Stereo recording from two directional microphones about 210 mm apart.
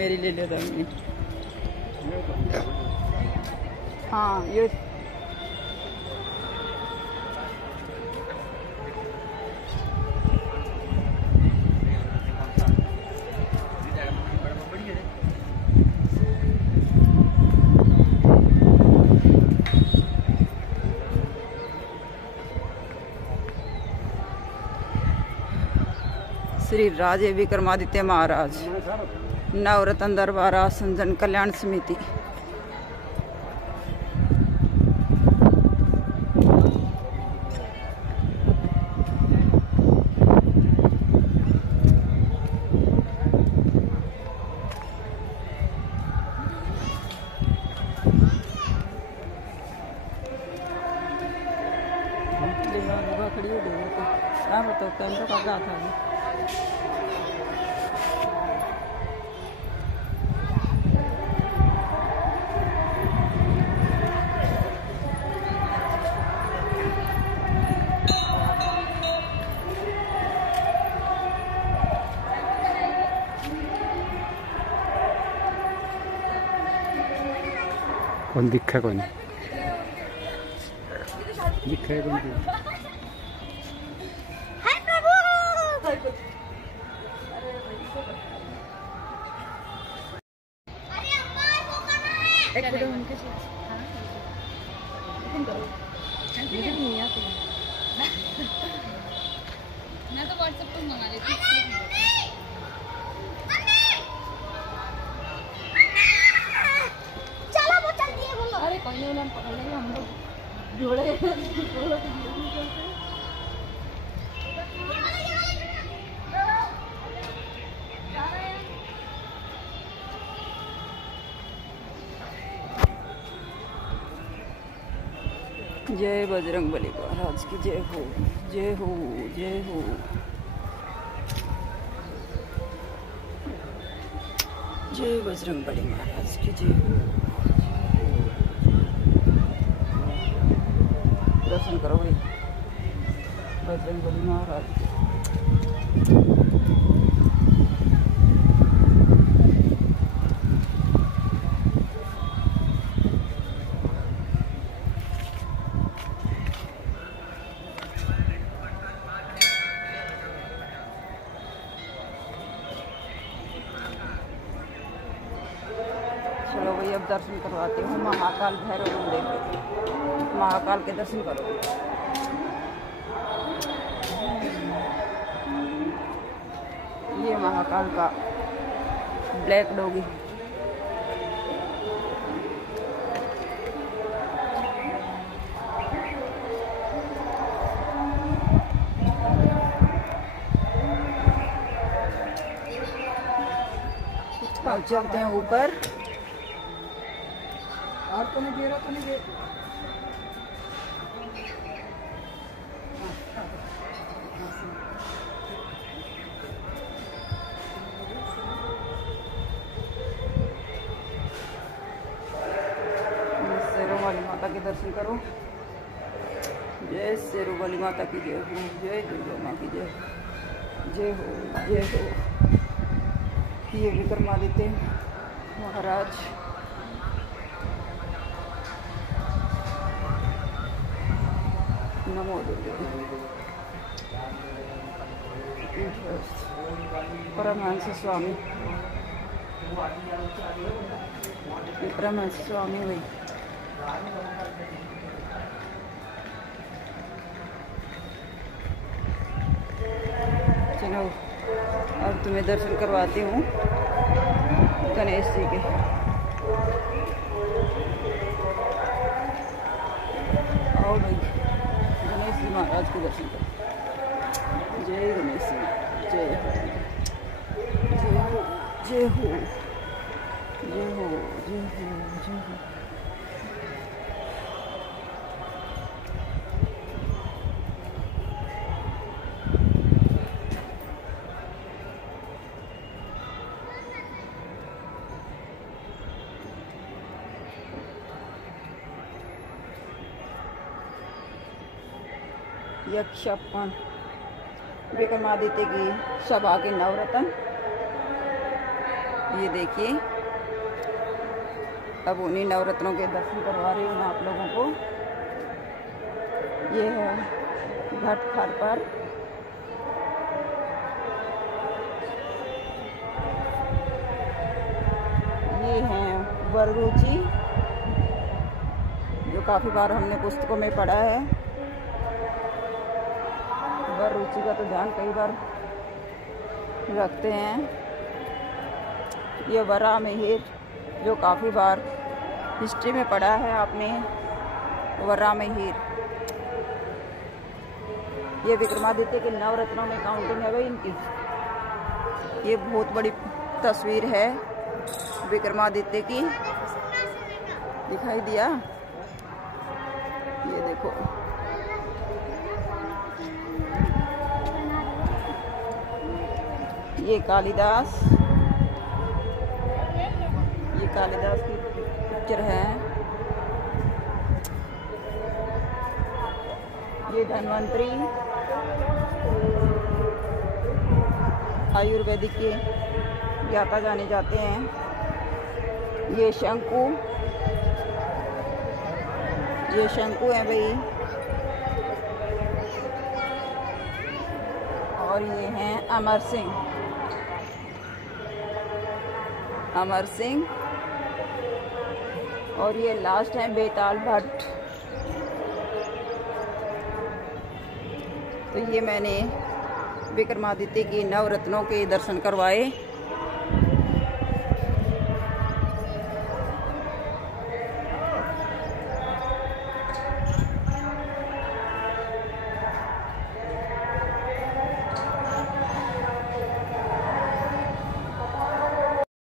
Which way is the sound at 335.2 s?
10° left (ahead or behind).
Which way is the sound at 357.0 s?
30° left (ahead or behind).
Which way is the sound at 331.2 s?
25° left (ahead or behind).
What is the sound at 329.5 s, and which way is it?
Speech, 30° left (ahead or behind).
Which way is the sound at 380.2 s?
15° left (ahead or behind).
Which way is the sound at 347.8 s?
20° left (ahead or behind).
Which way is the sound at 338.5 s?
10° left (ahead or behind).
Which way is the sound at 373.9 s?
20° left (ahead or behind).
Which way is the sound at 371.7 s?
20° left (ahead or behind).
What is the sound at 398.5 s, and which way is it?
Speech, 15° left (ahead or behind).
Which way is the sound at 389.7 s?
20° left (ahead or behind).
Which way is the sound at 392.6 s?
20° left (ahead or behind).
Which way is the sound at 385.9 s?
25° left (ahead or behind).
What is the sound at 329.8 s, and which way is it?
Speech, 15° left (ahead or behind).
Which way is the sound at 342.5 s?
10° left (ahead or behind).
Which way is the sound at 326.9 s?
20° left (ahead or behind).